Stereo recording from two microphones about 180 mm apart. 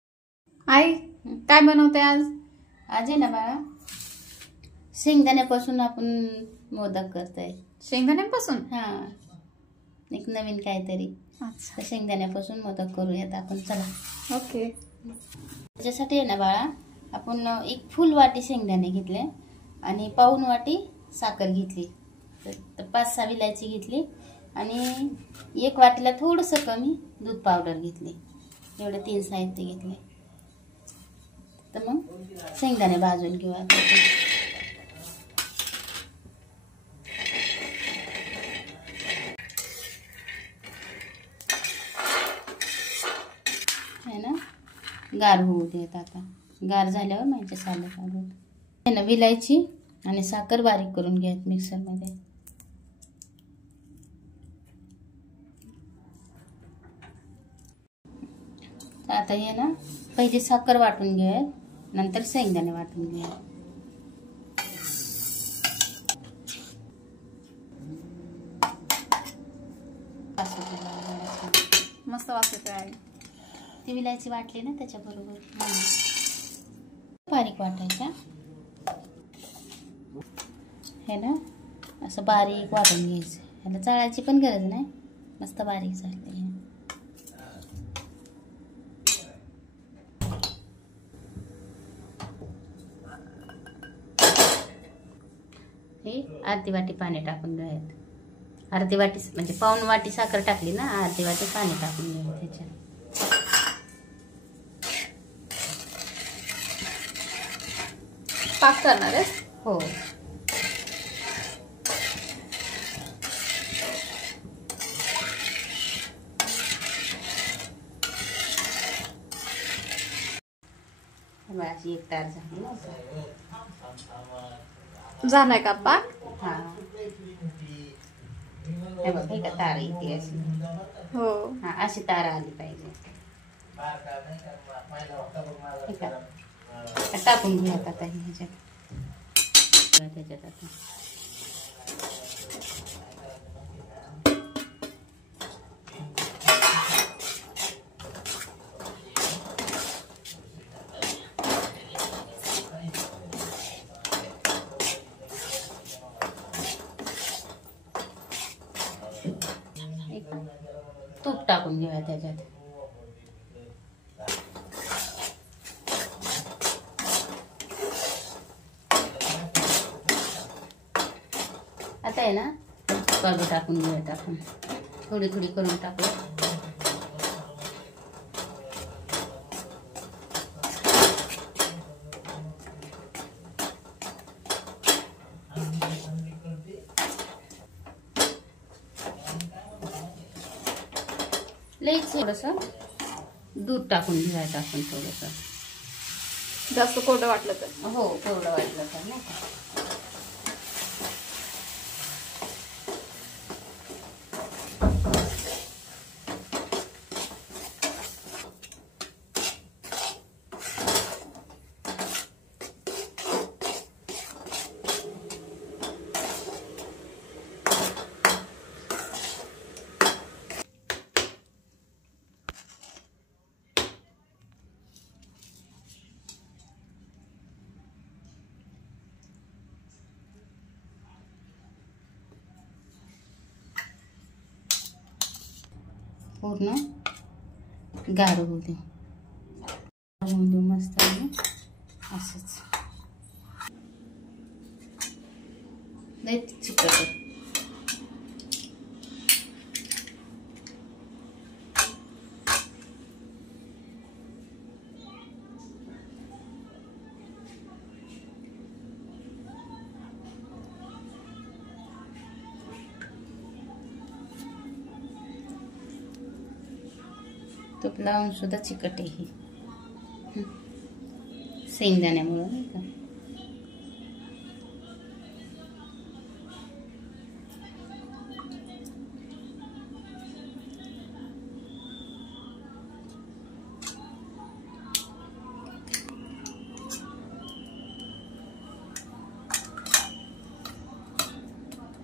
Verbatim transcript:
आई काय बनवते आज? आज आहे ना बाळा शेंगदाण्यापासून आपण मोदक करतोय. शेंगदाण्यापासून? हा, एक नवीन काहीतरी. अच्छा, शेंगदाण्यापासून मोदक करूयात आपण. चला. ओके. त्याच्यासाठी आहे ना बाळा आपण एक फुल वाटी शेंगदाणे घेतले आणि पाऊण वाटी साखर घेतली, तर पाच सहा विलायची घेतली आणि एक वाटीला थोडंसं कमी दूध पावडर घेतली. एवढे तीन साहित्य घेतले. तर मग शेंगदाणे भाजून घेऊ आता. है ना, गार होऊ देत. आता गार झाल्यावर माझ्या सालं काढून है ना विलायची आणि साखर बारीक करून घ्यायत मिक्सर मध्ये. आता हे ना पहिले साखर वाटून घेऊयात, नंतर शेंगदाणे वाटून घेऊयात. मस्त वाटत आहे. ती विलायची वाटली ना त्याच्याबरोबर बारीक वाटायच्या. हे ना असं बारीक वाटून घ्यायचं. ह्याला चाळायची पण गरज नाही, मस्त बारीक झाले. हे अर्धी वाटी पाणी टाकून घ्यायचं. अर्धी वाटी म्हणजे पाऊण वाटी साखर टाकली ना, अर्धी वाटी पाणी टाकून घ्यायचं त्याच्यात. पाक करणार आहे? हो. अशी एक तार झाली. झालाय का पाक? हा, हे बघ का तार येते अशी. हो, हा अशी तार आली पाहिजे. टाकून घेऊयात आता ह्याच्यात. त्याच्यात आता तूप टाकून घेऊया त्याच्यात. आता आहे ना काजू टाकून घेऊया. टाकून थोडी थोडी करून टाकूया. लईच थोडंसं दूध टाकून घ्यायचं आपण. थोडंसं जास्त कोरडं वाटलं तर? हो, कोरडं वाटलं तर नाही का. पूर्ण गार होऊ दे. होऊ दे मस्त असंच. लय चिकट. तूप लावून सुद्धा चिकट आहे ही शेंगदाण्यामुळे नाही का.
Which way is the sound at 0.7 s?
20° right (ahead or behind).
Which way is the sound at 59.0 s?
55° left (ahead or behind).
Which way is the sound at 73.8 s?
40° left (ahead or behind).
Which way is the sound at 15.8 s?
40° left (ahead or behind).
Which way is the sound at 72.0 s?
15° right (ahead or behind).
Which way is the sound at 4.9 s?
45° left (ahead or behind).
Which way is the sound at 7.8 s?
15° right (ahead or behind).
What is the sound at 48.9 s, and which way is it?
A woman's voice, 50° left (ahead or behind).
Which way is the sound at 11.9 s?
45° left (ahead or behind).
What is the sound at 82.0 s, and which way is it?
A woman's voice, 35° left (ahead or behind).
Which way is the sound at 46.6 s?
40° left (ahead or behind).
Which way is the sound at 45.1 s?
45° left (ahead or behind).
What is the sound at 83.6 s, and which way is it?
A woman's voice, 40° left (ahead or behind).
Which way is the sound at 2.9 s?
50° left (ahead or behind).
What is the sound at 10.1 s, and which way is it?
Speech, 40° left (ahead or behind).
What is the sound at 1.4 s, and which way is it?
A woman's voice, 15° right (ahead or behind).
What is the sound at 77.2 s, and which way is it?
Speech, 35° left (ahead or behind).